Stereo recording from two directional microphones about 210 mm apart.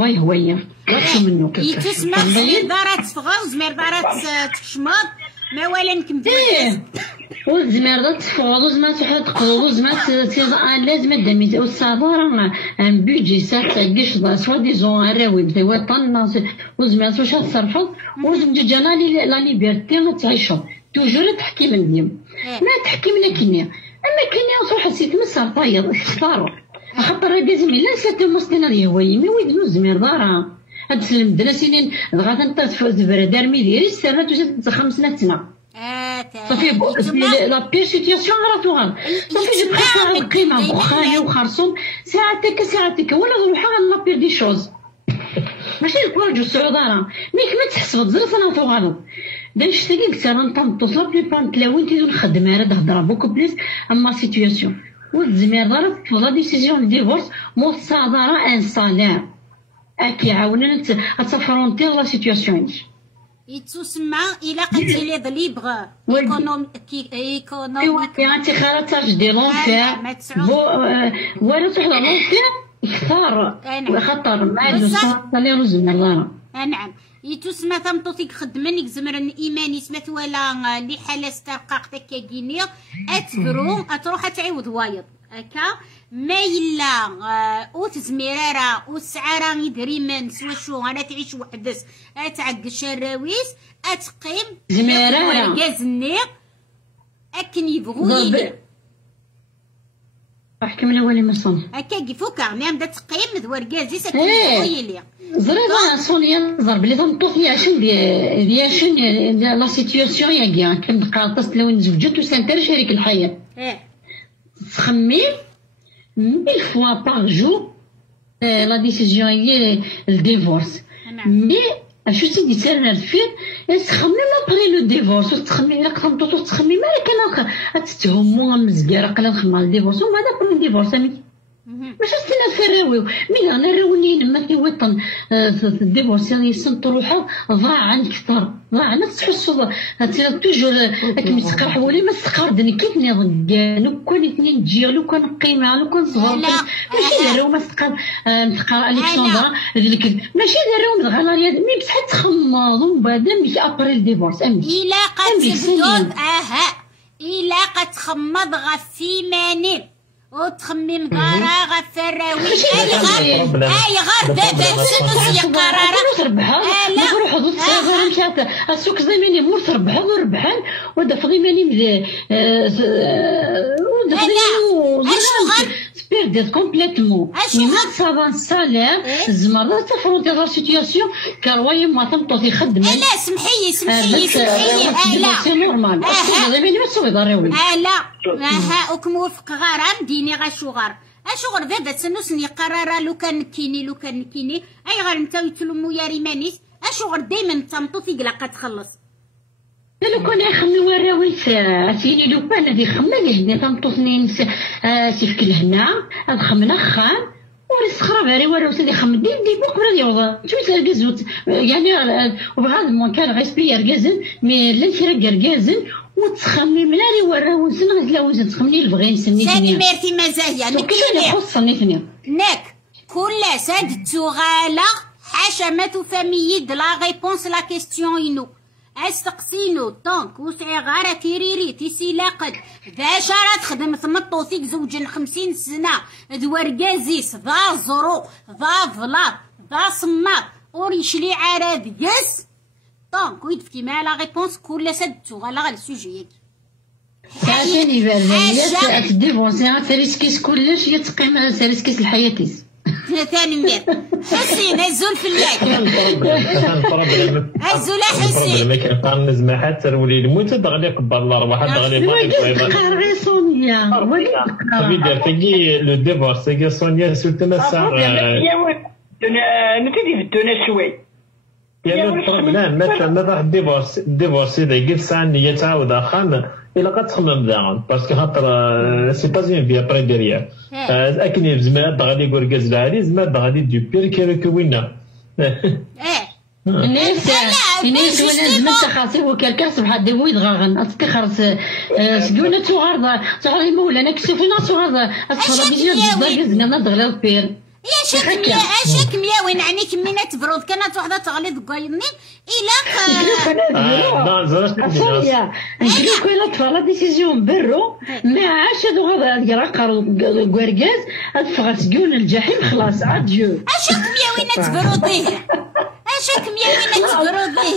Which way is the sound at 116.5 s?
50° left (ahead or behind).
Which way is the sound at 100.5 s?
50° left (ahead or behind).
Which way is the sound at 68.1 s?
50° left (ahead or behind).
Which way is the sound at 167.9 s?
45° left (ahead or behind).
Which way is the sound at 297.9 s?
Centre (ahead or behind).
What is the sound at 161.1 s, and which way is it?
Speech, centre (ahead or behind).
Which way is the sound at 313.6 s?
Centre (ahead or behind).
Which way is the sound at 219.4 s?
Centre (ahead or behind).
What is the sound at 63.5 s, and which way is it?
A woman's voice, centre (ahead or behind).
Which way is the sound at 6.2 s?
50° left (ahead or behind).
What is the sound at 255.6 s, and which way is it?
A man's voice, 50° left (ahead or behind).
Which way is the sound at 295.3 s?
Centre (ahead or behind).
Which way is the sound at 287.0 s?
Centre (ahead or behind).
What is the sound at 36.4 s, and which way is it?
A woman's voice, 50° left (ahead or behind).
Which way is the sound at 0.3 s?
50° left (ahead or behind).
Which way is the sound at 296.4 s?
45° left (ahead or behind).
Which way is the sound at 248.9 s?
50° left (ahead or behind).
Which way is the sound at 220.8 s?
45° left (ahead or behind).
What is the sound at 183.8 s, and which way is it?
Speech, 45° left (ahead or behind).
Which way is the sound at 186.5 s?
45° left (ahead or behind).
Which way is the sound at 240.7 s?
5° right (ahead or behind).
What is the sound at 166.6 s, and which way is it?
Speech, 5° right (ahead or behind).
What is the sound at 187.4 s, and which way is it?
A woman's voice, centre (ahead or behind).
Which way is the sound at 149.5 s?
45° left (ahead or behind).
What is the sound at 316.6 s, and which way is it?
A woman's voice, 50° left (ahead or behind).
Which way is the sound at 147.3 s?
50° left (ahead or behind).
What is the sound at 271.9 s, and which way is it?
A man's voice, 50° left (ahead or behind).